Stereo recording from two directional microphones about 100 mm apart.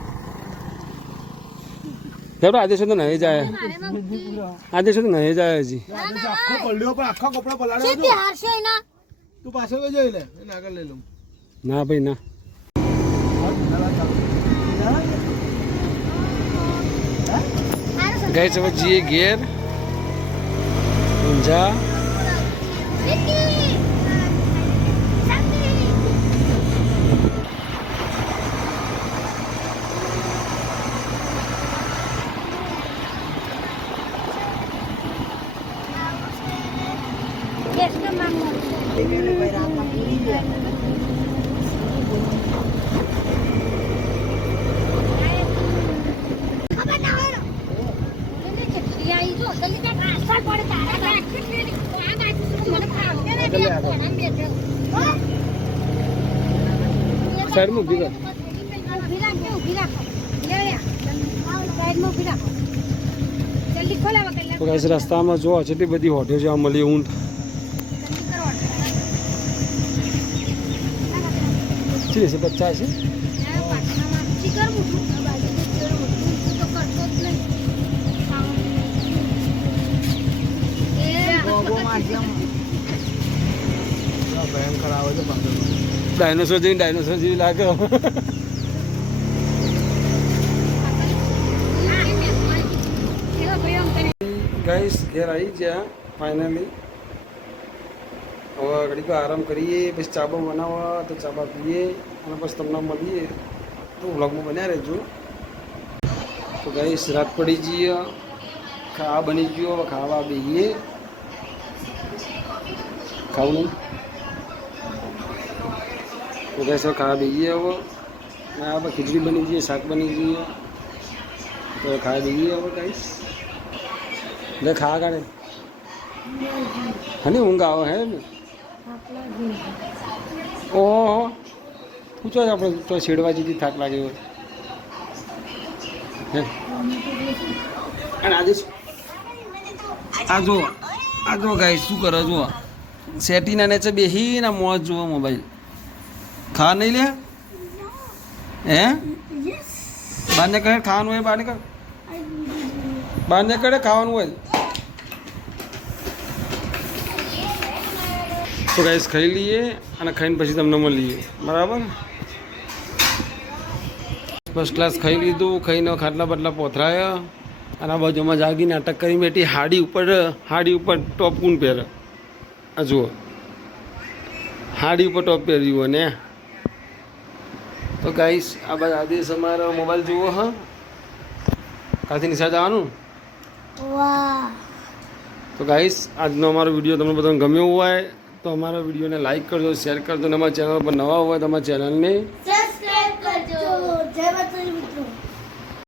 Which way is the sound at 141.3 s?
15° left (ahead or behind).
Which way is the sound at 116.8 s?
15° right (ahead or behind).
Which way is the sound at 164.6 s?
Centre (ahead or behind).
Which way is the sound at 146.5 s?
10° left (ahead or behind).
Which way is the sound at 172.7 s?
Centre (ahead or behind).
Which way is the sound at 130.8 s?
10° right (ahead or behind).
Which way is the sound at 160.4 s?
25° right (ahead or behind).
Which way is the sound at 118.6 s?
30° right (ahead or behind).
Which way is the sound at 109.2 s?
10° right (ahead or behind).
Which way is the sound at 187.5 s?
Centre (ahead or behind).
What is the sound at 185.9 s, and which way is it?
A man's voice, 25° right (ahead or behind).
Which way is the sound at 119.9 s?
10° right (ahead or behind).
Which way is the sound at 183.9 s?
40° right (ahead or behind).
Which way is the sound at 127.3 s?
35° left (ahead or behind).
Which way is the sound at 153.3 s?
10° left (ahead or behind).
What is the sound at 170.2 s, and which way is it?
A man's voice, centre (ahead or behind).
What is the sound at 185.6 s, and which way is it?
A man's voice, 10° right (ahead or behind).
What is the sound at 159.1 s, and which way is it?
Speech, 5° right (ahead or behind).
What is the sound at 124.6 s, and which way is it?
Speech, 35° left (ahead or behind).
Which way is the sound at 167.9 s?
35° right (ahead or behind).